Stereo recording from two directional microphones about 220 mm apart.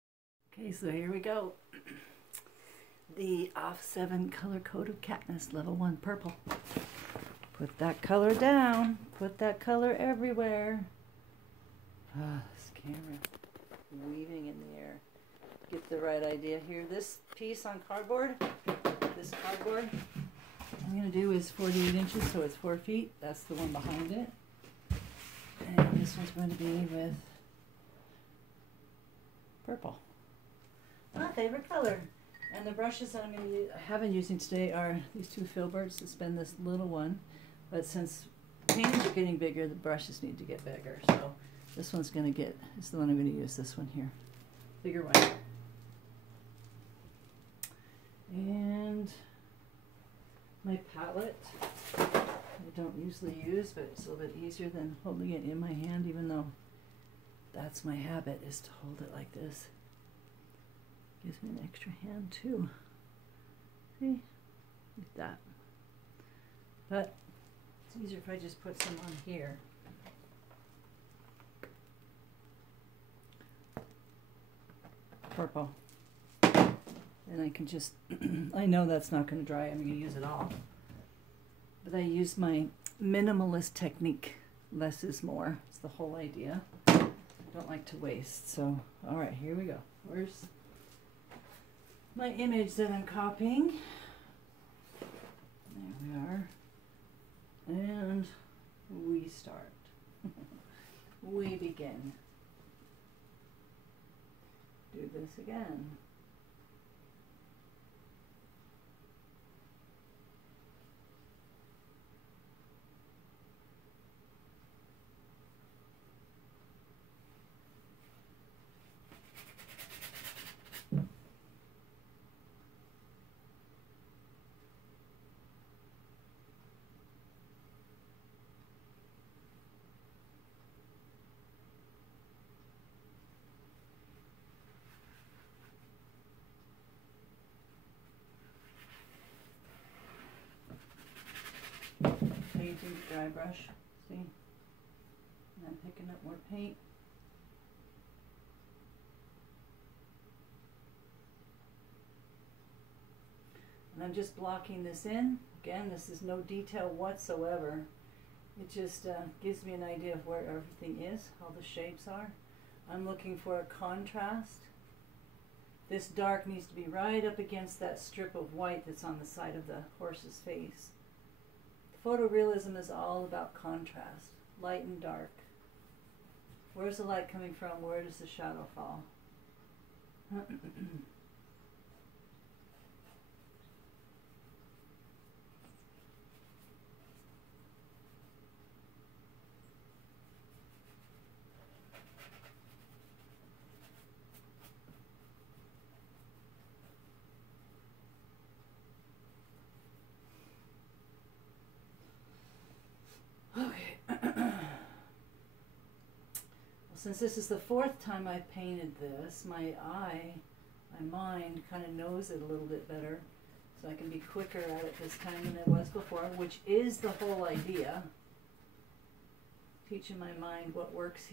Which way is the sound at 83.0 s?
5° left (ahead or behind).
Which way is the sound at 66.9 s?
5° left (ahead or behind).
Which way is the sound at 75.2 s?
5° right (ahead or behind).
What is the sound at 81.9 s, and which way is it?
Speech, 20° left (ahead or behind).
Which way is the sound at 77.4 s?
15° left (ahead or behind).